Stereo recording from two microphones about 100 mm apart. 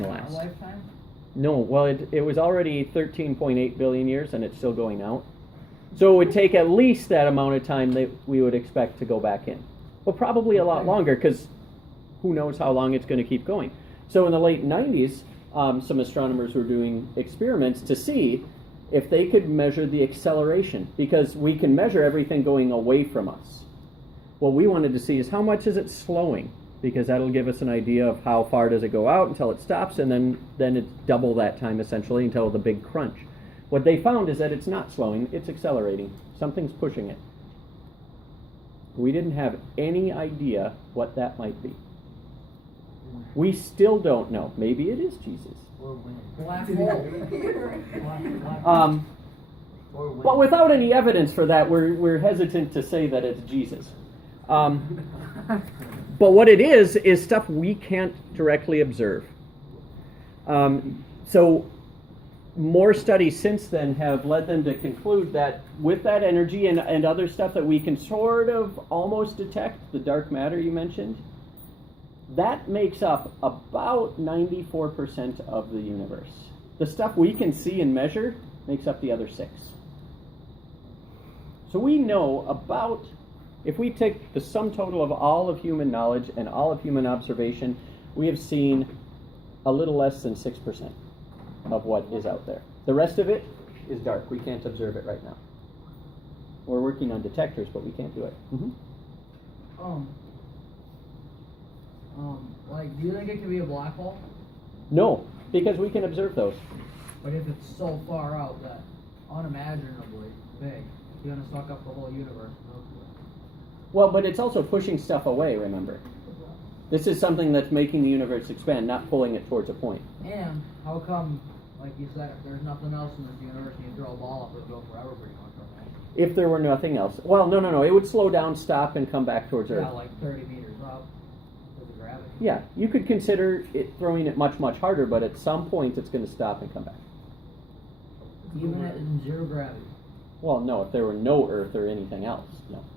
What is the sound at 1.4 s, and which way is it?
Speech, 5° left (ahead or behind).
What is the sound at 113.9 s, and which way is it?
Speech, 35° right (ahead or behind).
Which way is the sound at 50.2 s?
25° right (ahead or behind).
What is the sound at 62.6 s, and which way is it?
Speech, centre (ahead or behind).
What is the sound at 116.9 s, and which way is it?
Speech, 35° right (ahead or behind).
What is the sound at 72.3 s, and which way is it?
Speech, 15° right (ahead or behind).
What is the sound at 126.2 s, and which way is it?
Speech, 30° right (ahead or behind).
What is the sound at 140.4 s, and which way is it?
Speech, 55° right (ahead or behind).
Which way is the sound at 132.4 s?
30° right (ahead or behind).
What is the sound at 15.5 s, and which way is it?
Speech, 55° right (ahead or behind).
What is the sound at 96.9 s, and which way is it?
Speech, 45° left (ahead or behind).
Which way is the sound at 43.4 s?
20° right (ahead or behind).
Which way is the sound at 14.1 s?
25° right (ahead or behind).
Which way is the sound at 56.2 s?
5° left (ahead or behind).